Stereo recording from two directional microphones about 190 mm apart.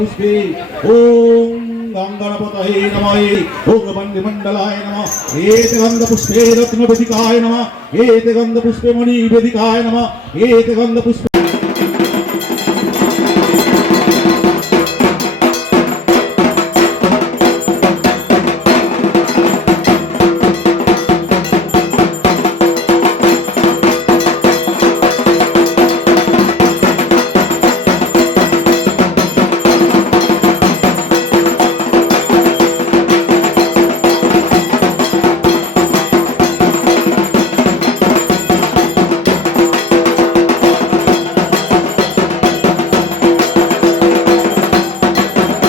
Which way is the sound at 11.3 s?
35° left (ahead or behind).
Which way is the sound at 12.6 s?
30° left (ahead or behind).